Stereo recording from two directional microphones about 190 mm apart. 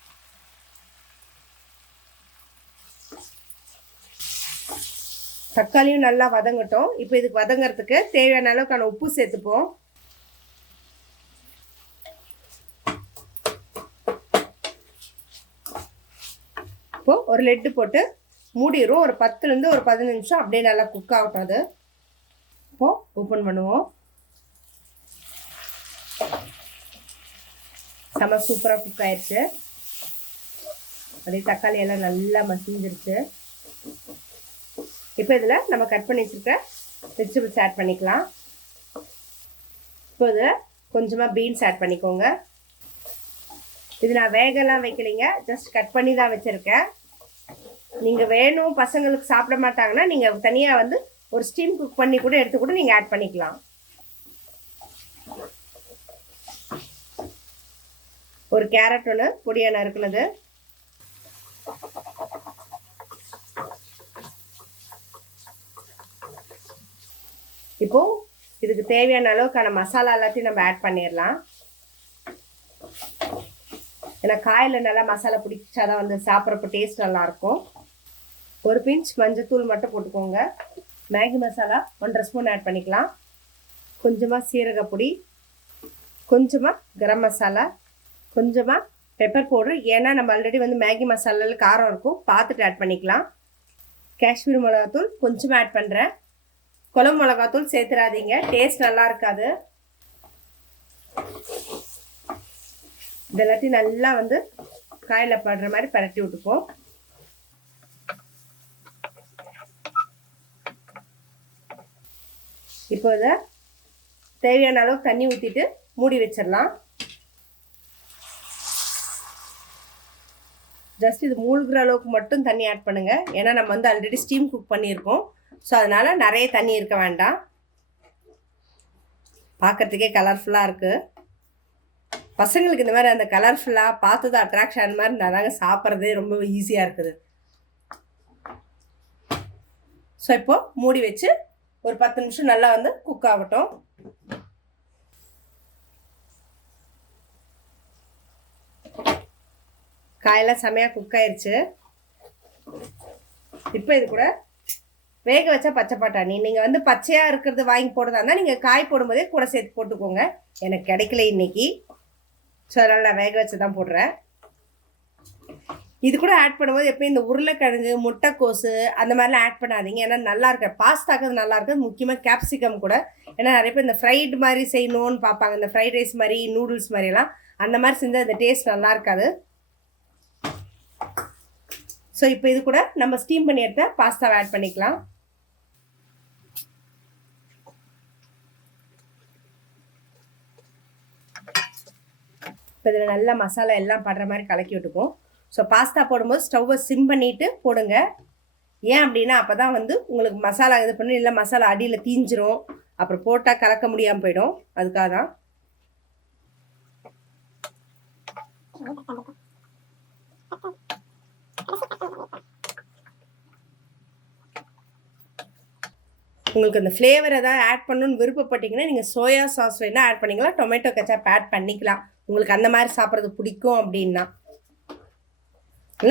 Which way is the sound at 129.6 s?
45° right (ahead or behind).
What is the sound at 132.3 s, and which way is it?
Speech, 45° right (ahead or behind).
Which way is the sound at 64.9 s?
5° left (ahead or behind).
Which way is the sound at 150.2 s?
45° right (ahead or behind).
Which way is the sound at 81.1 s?
45° right (ahead or behind).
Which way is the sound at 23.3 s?
50° right (ahead or behind).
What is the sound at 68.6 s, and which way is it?
A woman's voice, 45° right (ahead or behind).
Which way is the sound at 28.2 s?
55° right (ahead or behind).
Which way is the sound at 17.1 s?
45° right (ahead or behind).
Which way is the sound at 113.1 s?
50° right (ahead or behind).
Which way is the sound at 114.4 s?
45° right (ahead or behind).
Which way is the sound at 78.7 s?
45° right (ahead or behind).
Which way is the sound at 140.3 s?
50° right (ahead or behind).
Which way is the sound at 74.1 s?
45° right (ahead or behind).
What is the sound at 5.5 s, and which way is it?
Speech, 45° right (ahead or behind).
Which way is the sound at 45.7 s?
45° right (ahead or behind).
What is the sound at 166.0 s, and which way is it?
Speech, 45° right (ahead or behind).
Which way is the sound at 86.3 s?
45° right (ahead or behind).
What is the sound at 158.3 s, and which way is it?
Speech, 45° right (ahead or behind).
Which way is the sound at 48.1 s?
50° right (ahead or behind).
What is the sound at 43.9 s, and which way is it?
Speech, 50° right (ahead or behind).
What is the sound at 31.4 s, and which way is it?
Speech, 55° right (ahead or behind).